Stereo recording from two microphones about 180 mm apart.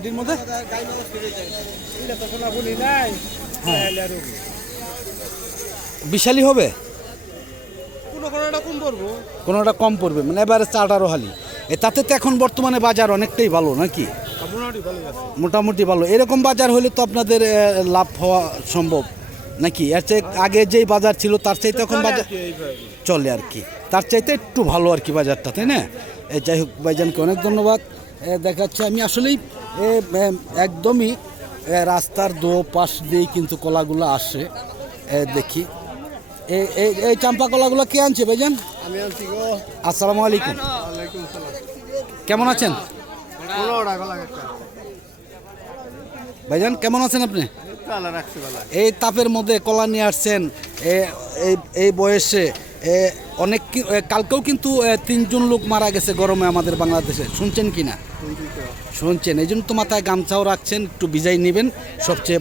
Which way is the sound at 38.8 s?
60° right (ahead or behind).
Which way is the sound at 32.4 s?
30° right (ahead or behind).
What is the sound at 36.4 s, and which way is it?
Speech, 30° right (ahead or behind).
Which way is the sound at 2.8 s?
50° left (ahead or behind).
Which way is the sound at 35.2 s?
55° right (ahead or behind).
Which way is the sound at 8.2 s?
20° left (ahead or behind).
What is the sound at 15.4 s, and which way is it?
Speech, 15° right (ahead or behind).